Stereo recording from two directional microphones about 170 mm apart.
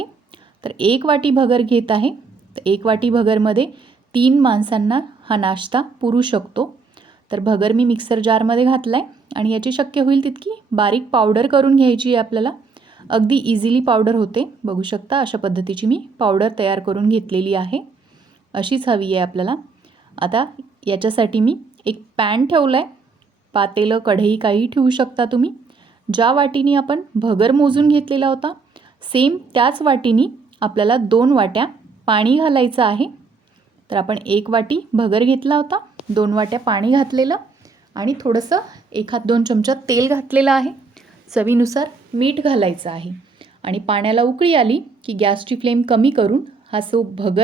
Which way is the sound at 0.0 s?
30° right (ahead or behind).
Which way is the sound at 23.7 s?
30° right (ahead or behind).